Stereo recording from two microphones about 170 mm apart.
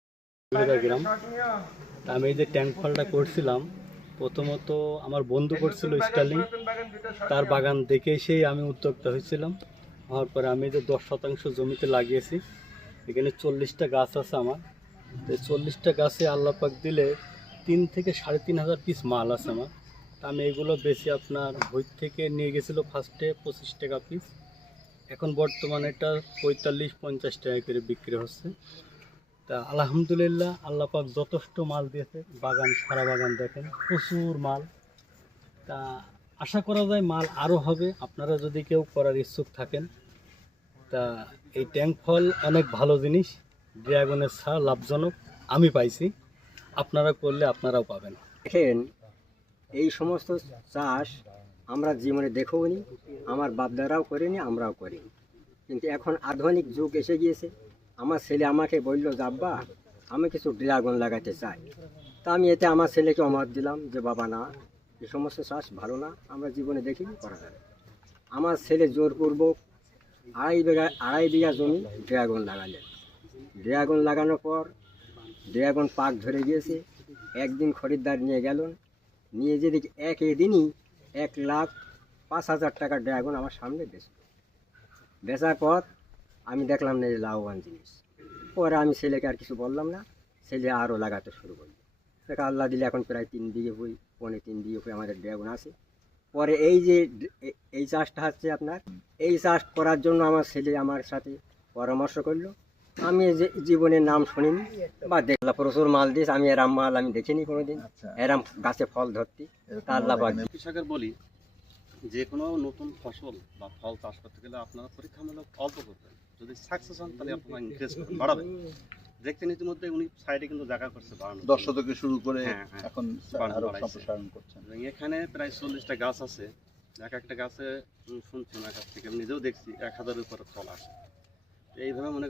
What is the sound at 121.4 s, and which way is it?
A man's voice, 10° left (ahead or behind).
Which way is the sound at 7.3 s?
Centre (ahead or behind).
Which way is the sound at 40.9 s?
Centre (ahead or behind).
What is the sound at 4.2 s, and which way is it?
Speech, centre (ahead or behind).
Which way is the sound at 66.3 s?
5° right (ahead or behind).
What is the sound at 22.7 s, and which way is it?
Speech, centre (ahead or behind).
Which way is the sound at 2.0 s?
Centre (ahead or behind).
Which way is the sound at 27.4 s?
30° right (ahead or behind).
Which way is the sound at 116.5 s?
Centre (ahead or behind).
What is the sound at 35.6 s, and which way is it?
Speech, 5° right (ahead or behind).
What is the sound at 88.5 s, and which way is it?
Speech, 5° right (ahead or behind).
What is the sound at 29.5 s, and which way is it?
Speech, centre (ahead or behind).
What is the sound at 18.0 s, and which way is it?
Speech, centre (ahead or behind).